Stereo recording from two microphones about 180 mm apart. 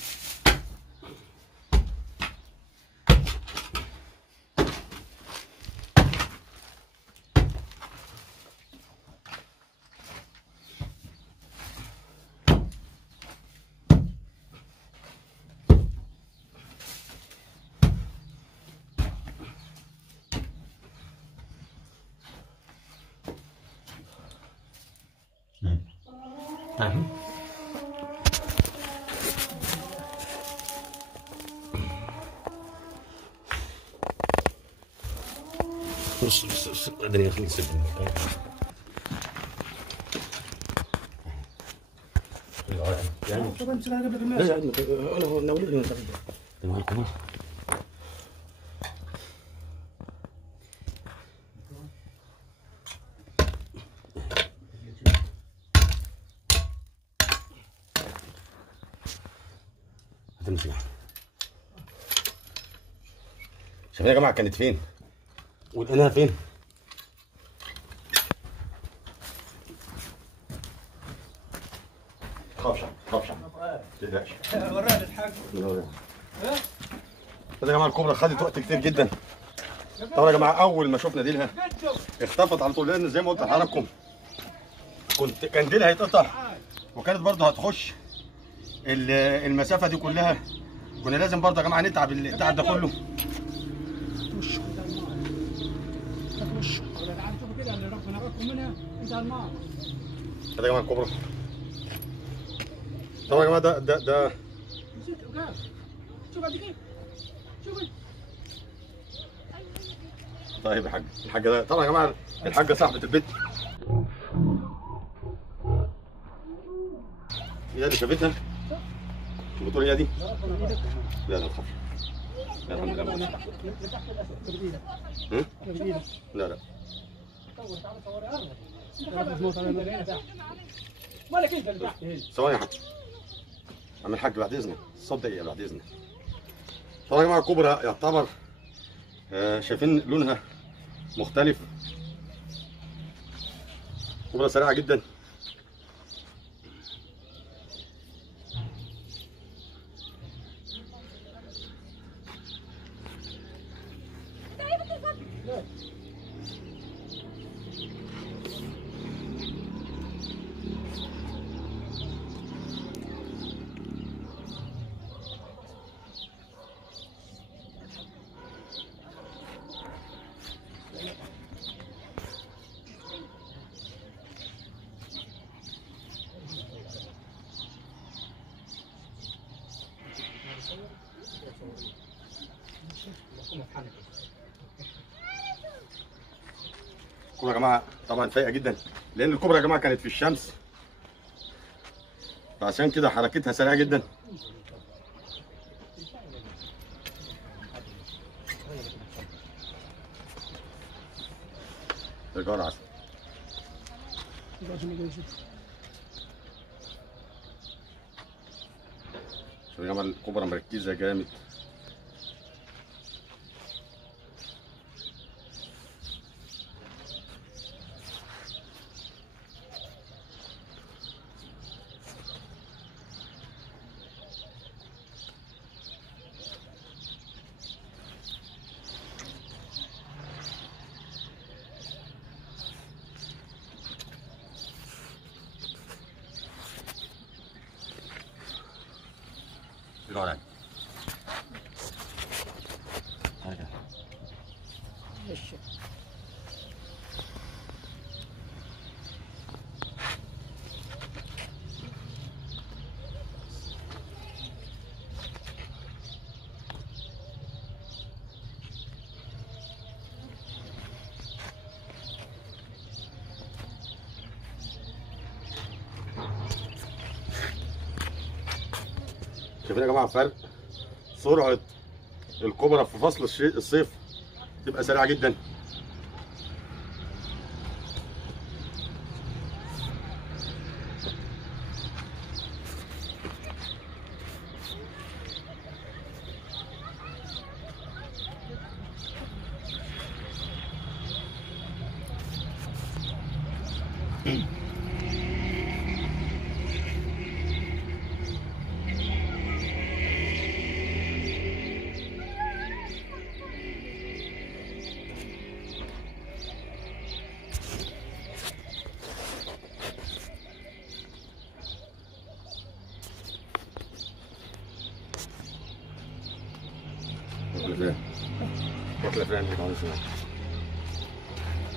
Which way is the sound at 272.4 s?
5° right (ahead or behind).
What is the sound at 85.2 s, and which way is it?
Speech, 5° left (ahead or behind).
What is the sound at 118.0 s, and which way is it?
Speech, 5° right (ahead or behind).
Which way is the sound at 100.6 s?
5° right (ahead or behind).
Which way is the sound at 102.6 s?
55° right (ahead or behind).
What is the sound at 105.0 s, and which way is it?
Speech, 25° right (ahead or behind).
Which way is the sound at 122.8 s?
35° right (ahead or behind).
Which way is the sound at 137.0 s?
5° right (ahead or behind).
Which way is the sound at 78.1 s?
5° left (ahead or behind).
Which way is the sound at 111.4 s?
10° right (ahead or behind).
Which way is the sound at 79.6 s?
15° right (ahead or behind).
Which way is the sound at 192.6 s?
Centre (ahead or behind).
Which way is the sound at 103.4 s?
Centre (ahead or behind).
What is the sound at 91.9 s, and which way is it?
Speech, centre (ahead or behind).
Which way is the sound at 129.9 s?
30° right (ahead or behind).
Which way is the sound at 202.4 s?
10° right (ahead or behind).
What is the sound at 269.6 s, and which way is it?
Speech, centre (ahead or behind).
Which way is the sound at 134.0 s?
Centre (ahead or behind).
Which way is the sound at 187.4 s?
Centre (ahead or behind).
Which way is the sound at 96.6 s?
25° right (ahead or behind).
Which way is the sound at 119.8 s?
5° right (ahead or behind).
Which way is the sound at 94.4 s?
20° right (ahead or behind).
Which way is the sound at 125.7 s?
40° right (ahead or behind).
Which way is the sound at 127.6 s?
25° right (ahead or behind).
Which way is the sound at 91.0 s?
Centre (ahead or behind).